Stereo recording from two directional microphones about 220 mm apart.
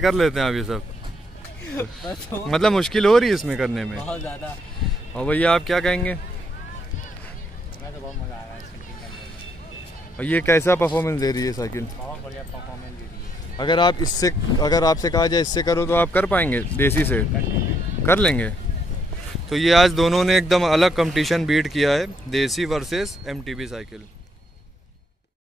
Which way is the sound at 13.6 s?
20° left (ahead or behind).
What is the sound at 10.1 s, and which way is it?
Speech, 5° left (ahead or behind).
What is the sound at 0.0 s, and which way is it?
Speech, centre (ahead or behind).